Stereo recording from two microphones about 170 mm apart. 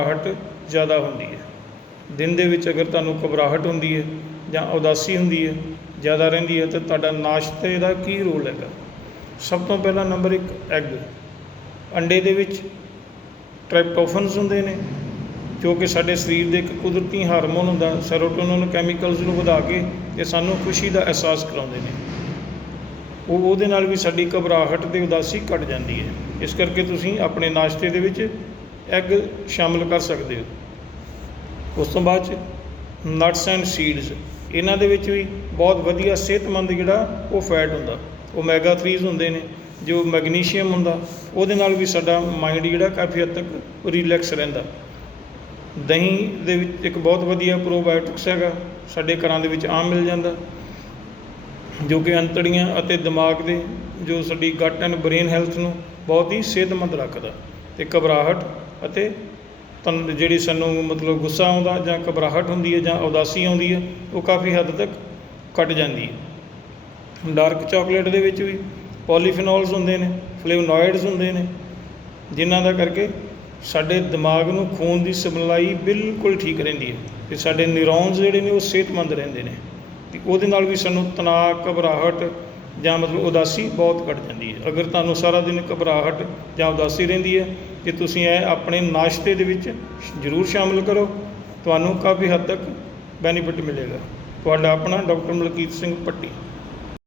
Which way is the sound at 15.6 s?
20° right (ahead or behind).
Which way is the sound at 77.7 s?
25° right (ahead or behind).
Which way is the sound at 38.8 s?
25° right (ahead or behind).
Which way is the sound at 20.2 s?
20° right (ahead or behind).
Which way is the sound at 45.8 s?
20° right (ahead or behind).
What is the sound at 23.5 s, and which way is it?
A man's voice, 20° right (ahead or behind).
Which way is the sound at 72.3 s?
20° right (ahead or behind).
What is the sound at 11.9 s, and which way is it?
A man's voice, 20° right (ahead or behind).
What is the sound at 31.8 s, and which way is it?
A man's voice, 20° right (ahead or behind).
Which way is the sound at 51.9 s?
20° right (ahead or behind).